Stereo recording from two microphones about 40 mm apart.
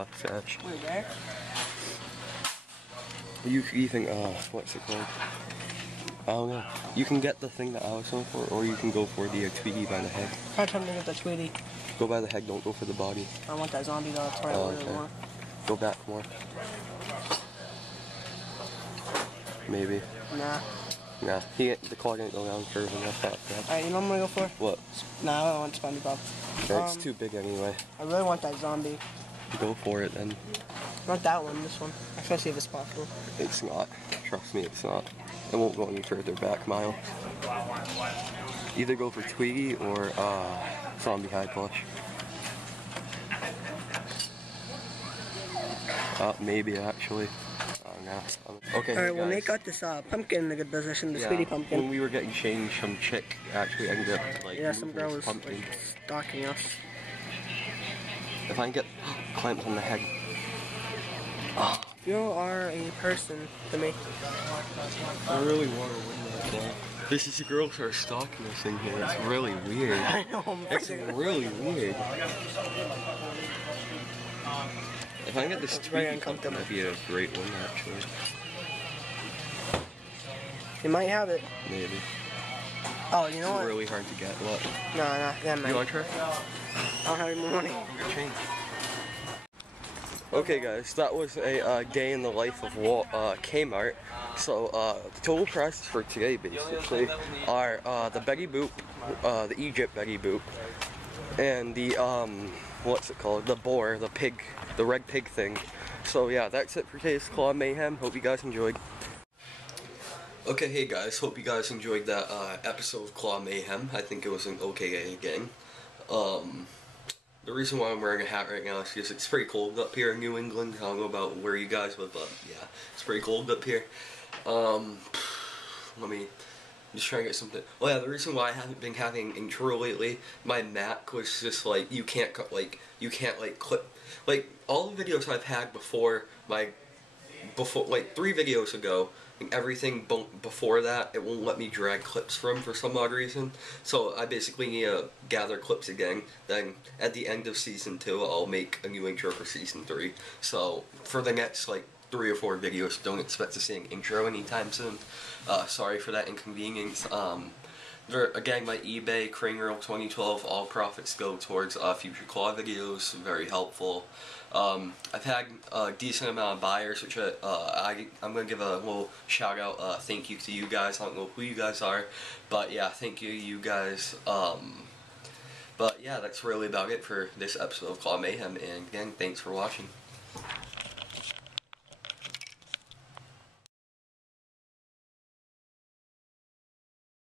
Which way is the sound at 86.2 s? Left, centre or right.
Centre.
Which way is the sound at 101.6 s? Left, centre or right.
Right.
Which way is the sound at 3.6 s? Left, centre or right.
Right.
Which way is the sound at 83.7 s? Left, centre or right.
Centre.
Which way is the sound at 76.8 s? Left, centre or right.
Centre.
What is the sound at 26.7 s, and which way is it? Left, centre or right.
Speech, centre.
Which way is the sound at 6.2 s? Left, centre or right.
Right.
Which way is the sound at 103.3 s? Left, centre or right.
Right.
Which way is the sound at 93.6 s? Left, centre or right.
Centre.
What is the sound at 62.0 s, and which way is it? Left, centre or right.
Speech, centre.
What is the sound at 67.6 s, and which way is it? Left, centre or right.
Speech, centre.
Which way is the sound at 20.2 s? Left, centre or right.
Left.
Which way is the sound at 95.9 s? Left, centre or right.
Right.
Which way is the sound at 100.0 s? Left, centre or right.
Centre.